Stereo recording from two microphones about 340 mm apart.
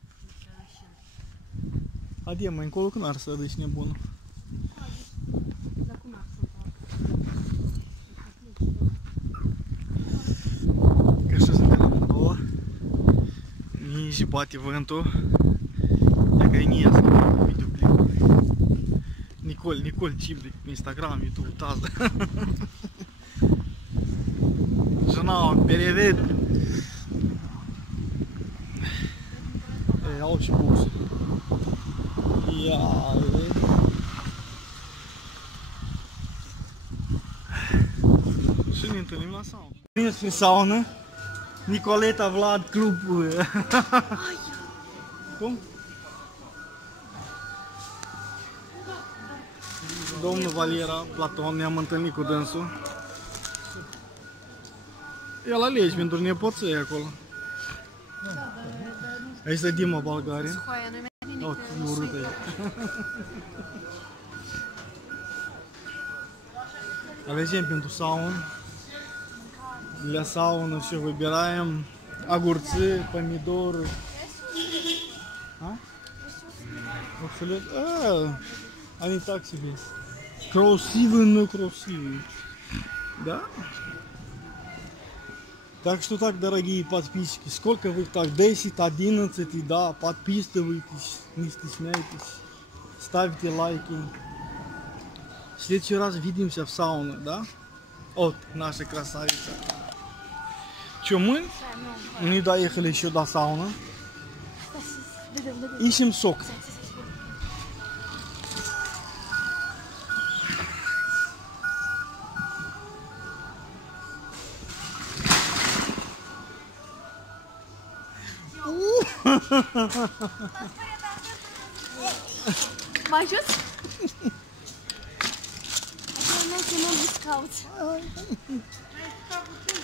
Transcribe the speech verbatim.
Аде мен колокун арсады ичине буну. О, ниже бати венто. Такая не ясно видеоклип. Николь, Николь Чиблик, Инстаграм, Ютуб, Таз. Жена привет. Я очень вкусно. Я. Что не întâlnim la sauna? Vine spre saună. Nicoleta, Vlad, club. Cum? Domnul Valiera, Platon, ne-am întâlnit cu dânsul. El alege pentru nepoței acolo. Aici este Dima Bulgaria. Oh, ce urât e. Alegem pentru saun. Для сауны все выбираем. Огурцы, помидоры. А? Абсолютно. А, они так себе. Красивые, но красивые. Да? Так что так, дорогие подписчики, сколько вы так, десять, одиннадцать, и да, подписывайтесь, не стесняйтесь, ставьте лайки. В следующий раз видимся в сауне, да? Вот наша красавица. Че, мы не доехали еще до сауны. Ищем сок. Mai jos? Acolo merge mă scaut.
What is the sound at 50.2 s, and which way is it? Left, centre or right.
Speech, centre.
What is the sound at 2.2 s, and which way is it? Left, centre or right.
Speech, centre.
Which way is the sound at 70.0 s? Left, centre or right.
Centre.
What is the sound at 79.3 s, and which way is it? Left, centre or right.
Speech, centre.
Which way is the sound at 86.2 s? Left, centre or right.
Centre.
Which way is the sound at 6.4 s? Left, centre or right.
Left.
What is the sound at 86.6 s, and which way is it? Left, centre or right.
Speech, centre.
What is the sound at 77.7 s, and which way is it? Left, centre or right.
Speech, centre.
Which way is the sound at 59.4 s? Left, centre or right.
Centre.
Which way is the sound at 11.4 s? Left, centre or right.
Centre.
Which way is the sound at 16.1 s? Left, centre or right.
Right.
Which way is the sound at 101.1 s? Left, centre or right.
Centre.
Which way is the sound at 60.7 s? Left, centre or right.
Centre.